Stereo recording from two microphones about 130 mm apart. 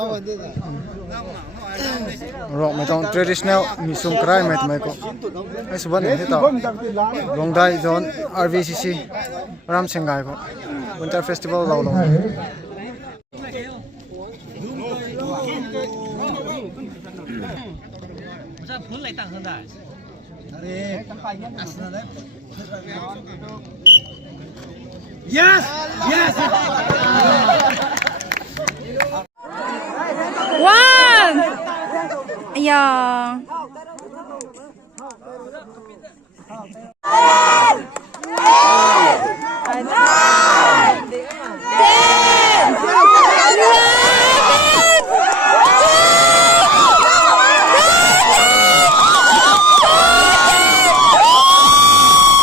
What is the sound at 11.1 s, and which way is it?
Speech, 20° right (ahead or behind).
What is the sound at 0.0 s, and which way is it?
A man's voice, 90° right.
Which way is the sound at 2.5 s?
Centre (ahead or behind).